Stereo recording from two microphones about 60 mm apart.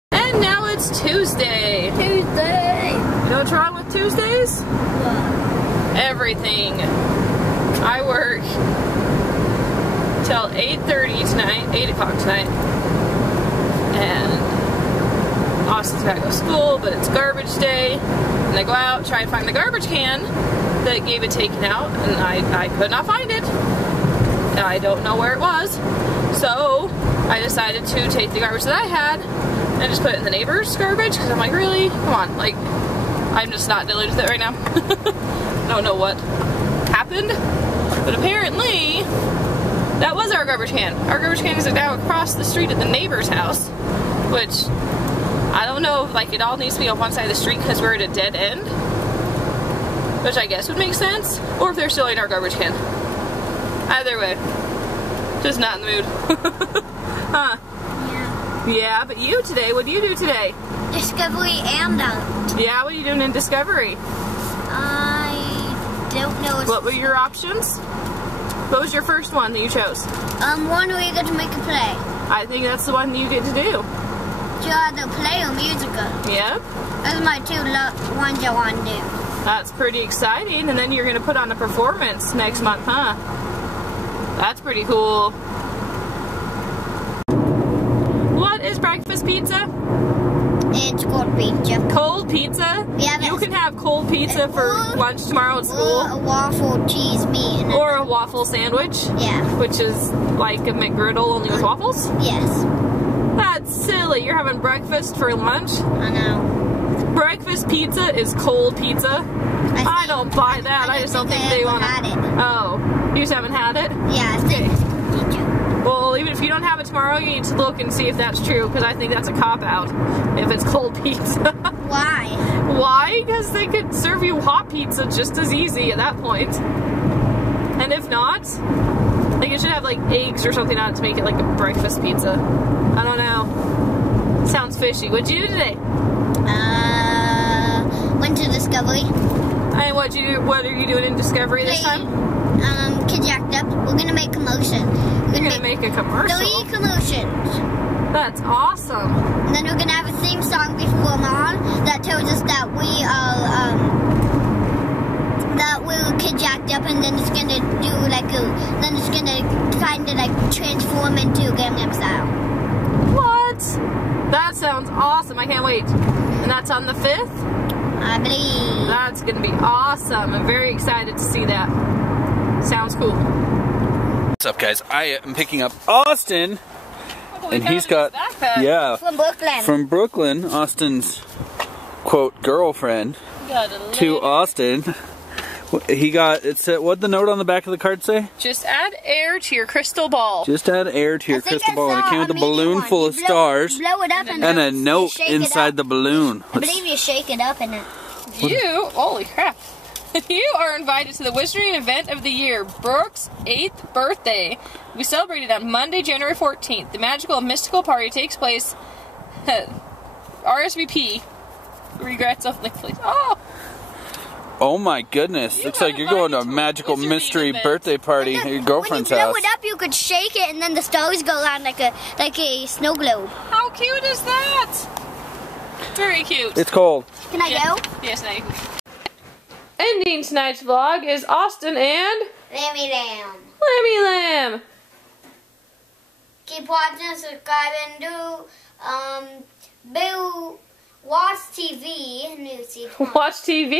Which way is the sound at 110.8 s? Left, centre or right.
Right.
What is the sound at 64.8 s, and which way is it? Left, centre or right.
Child singing, centre.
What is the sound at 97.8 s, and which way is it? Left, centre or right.
Speech, right.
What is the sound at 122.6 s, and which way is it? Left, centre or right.
Speech, right.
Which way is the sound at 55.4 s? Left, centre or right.
Centre.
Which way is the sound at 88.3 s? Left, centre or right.
Right.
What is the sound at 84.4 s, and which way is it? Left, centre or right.
Speech, right.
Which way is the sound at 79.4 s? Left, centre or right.
Right.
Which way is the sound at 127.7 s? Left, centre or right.
Right.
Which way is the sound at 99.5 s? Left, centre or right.
Right.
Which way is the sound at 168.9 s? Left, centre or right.
Right.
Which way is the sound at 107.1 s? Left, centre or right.
Right.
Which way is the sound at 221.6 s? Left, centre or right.
Centre.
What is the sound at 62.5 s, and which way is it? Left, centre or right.
Speech, right.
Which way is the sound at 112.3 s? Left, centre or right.
Right.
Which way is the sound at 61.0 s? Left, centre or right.
Centre.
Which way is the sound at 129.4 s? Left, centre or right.
Right.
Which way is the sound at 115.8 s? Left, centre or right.
Right.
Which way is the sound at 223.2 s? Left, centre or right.
Left.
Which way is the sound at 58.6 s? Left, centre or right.
Right.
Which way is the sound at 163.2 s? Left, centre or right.
Right.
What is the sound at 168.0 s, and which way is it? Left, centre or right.
Speech, centre.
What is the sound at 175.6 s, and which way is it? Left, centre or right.
Speech, right.